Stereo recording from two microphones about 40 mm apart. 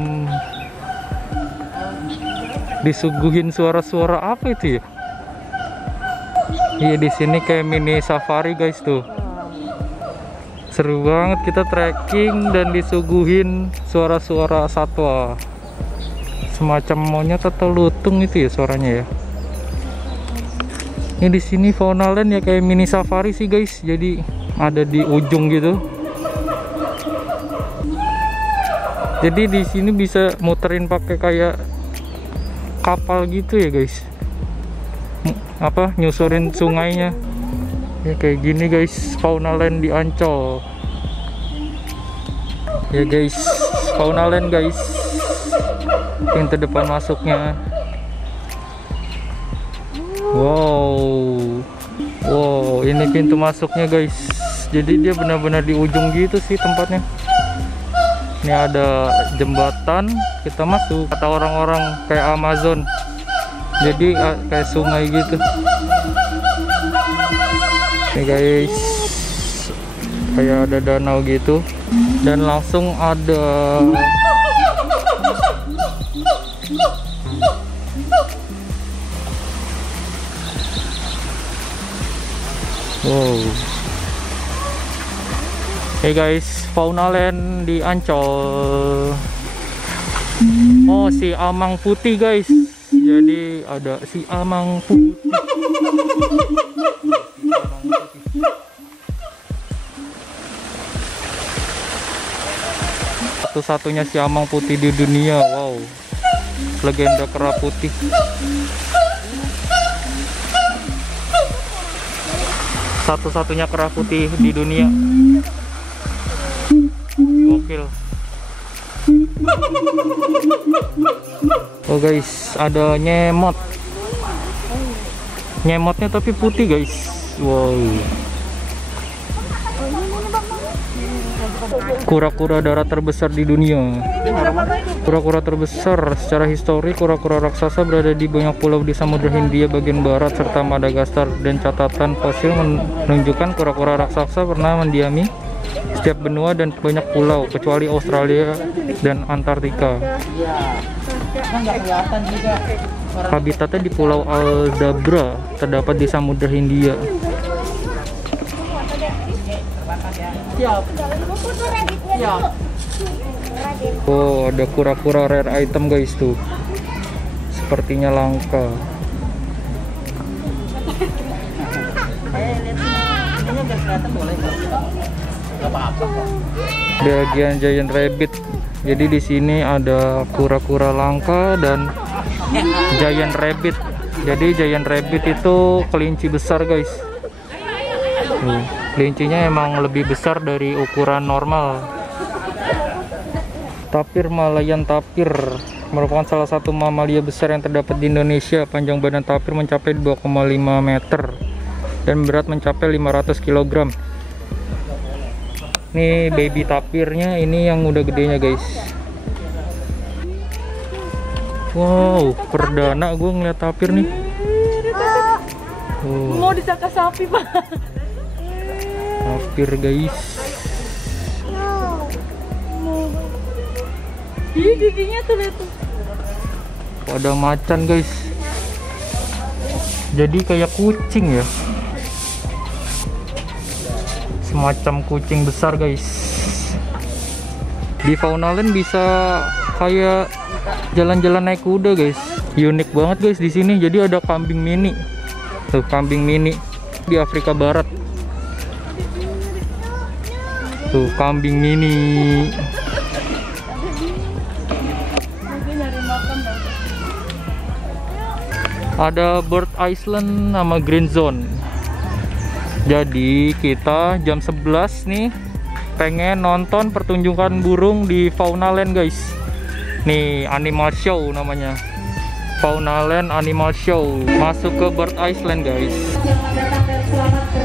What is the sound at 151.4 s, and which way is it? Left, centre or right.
Music, right.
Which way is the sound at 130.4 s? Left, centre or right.
Left.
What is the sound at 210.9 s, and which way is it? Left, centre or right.
Vehicle, left.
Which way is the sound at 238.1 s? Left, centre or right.
Centre.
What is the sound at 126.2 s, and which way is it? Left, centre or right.
Speech, centre.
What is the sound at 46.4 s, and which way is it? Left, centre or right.
Speech, centre.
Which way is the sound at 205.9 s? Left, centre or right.
Centre.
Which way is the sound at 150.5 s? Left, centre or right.
Right.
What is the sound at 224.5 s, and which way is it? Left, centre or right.
Speech, left.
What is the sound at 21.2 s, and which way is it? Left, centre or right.
Speech, centre.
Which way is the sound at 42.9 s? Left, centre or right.
Centre.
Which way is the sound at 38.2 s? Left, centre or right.
Centre.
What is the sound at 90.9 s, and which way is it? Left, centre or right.
Music, centre.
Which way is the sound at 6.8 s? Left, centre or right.
Centre.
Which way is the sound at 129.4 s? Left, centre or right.
Left.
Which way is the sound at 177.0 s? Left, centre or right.
Centre.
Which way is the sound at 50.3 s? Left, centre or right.
Centre.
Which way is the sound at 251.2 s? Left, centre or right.
Centre.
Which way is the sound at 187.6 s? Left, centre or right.
Right.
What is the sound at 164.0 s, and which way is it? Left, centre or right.
Speech, centre.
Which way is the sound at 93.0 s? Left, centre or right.
Centre.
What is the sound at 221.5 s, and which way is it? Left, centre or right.
Music, left.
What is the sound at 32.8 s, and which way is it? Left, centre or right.
Speech, centre.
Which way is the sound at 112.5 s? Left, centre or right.
Left.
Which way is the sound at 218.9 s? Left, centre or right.
Left.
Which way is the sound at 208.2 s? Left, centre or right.
Centre.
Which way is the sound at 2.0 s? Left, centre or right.
Left.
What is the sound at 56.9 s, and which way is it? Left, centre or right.
Music, left.